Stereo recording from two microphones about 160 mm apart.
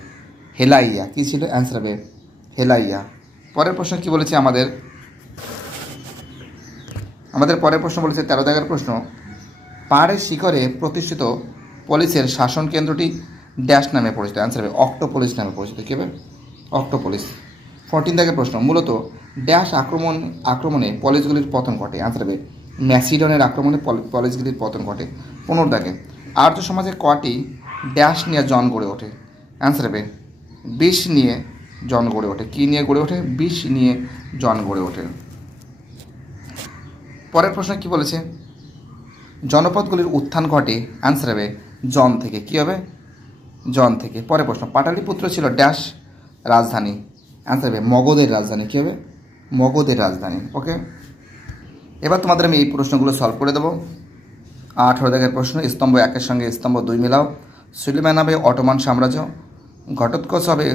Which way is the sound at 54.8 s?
10° right (ahead or behind).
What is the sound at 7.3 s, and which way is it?
A man's voice, 5° right (ahead or behind).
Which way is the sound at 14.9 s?
25° right (ahead or behind).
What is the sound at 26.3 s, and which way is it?
Speech, centre (ahead or behind).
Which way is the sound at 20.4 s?
35° right (ahead or behind).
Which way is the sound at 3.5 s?
5° right (ahead or behind).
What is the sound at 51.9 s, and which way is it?
Speech, 10° right (ahead or behind).